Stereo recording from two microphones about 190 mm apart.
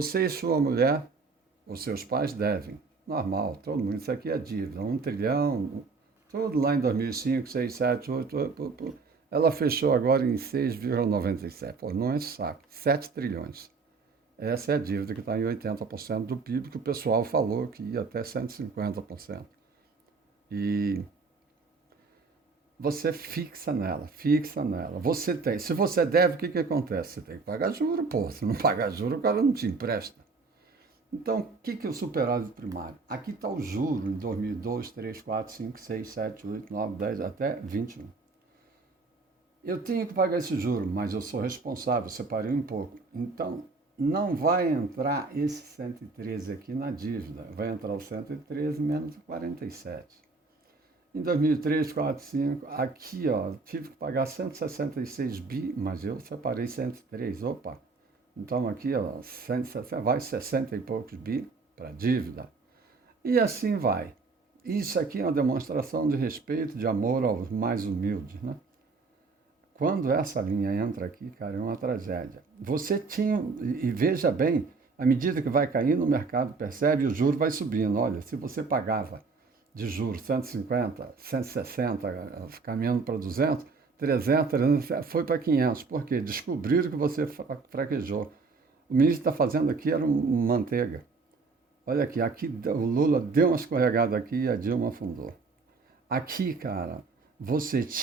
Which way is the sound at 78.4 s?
50° right (ahead or behind).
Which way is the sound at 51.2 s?
50° right (ahead or behind).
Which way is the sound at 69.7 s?
50° right (ahead or behind).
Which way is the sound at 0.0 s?
50° right (ahead or behind).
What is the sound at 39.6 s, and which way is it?
Speech, 50° right (ahead or behind).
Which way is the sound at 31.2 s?
50° right (ahead or behind).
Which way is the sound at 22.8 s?
50° right (ahead or behind).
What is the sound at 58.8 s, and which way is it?
Speech, 50° right (ahead or behind).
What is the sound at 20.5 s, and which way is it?
Speech, 50° right (ahead or behind).